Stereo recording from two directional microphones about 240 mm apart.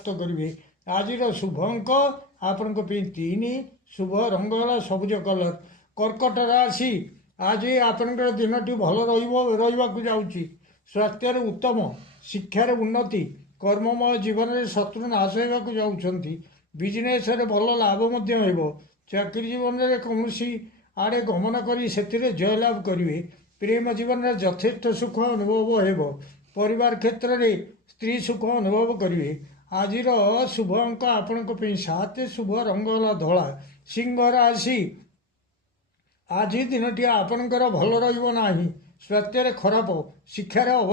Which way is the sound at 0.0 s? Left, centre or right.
Left.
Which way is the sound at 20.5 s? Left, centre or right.
Left.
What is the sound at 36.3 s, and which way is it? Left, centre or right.
Speech, left.